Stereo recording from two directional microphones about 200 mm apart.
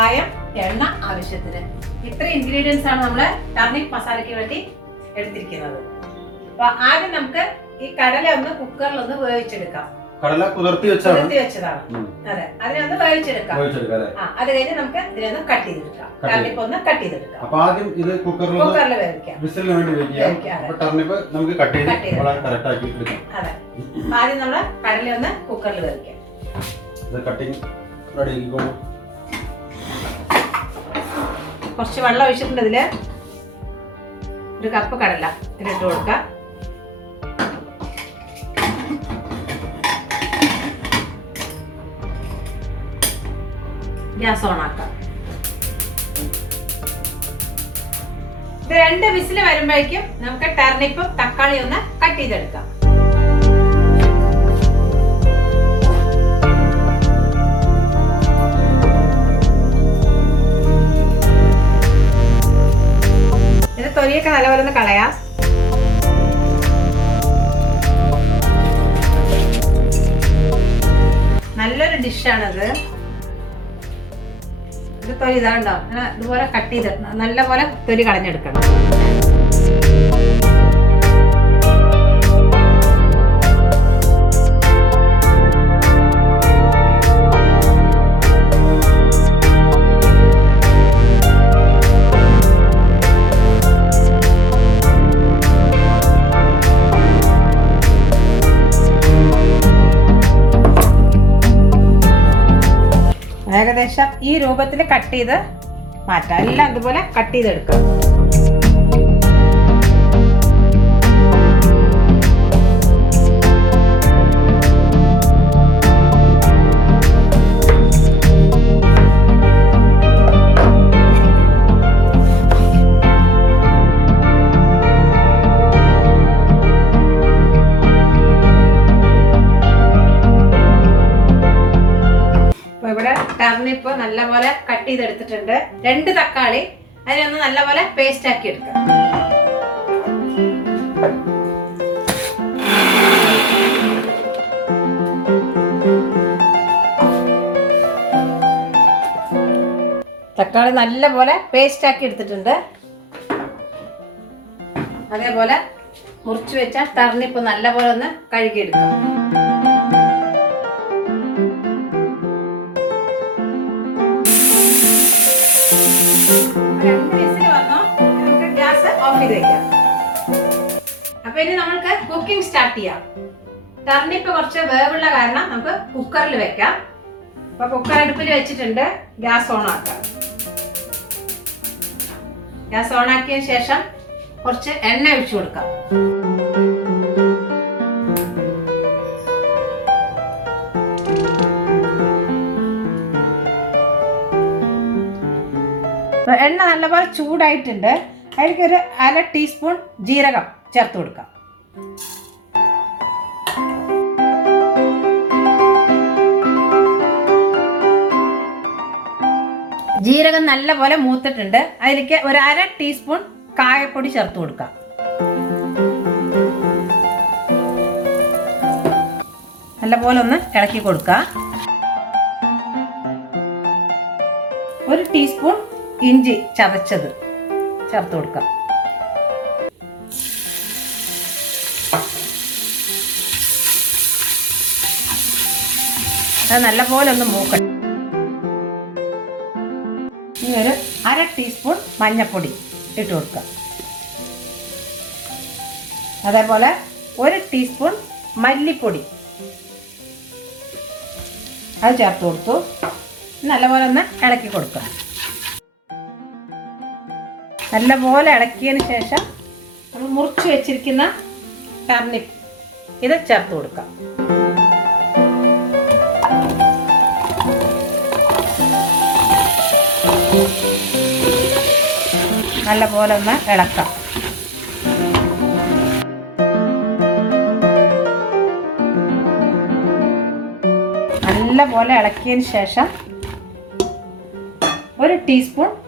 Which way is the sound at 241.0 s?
20° right (ahead or behind).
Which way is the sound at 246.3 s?
20° right (ahead or behind).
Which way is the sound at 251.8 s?
15° right (ahead or behind).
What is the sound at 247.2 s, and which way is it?
Stir, 10° right (ahead or behind).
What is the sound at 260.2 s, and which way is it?
A woman's voice, 35° right (ahead or behind).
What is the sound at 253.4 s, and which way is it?
Speech, 25° right (ahead or behind).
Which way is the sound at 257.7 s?
10° right (ahead or behind).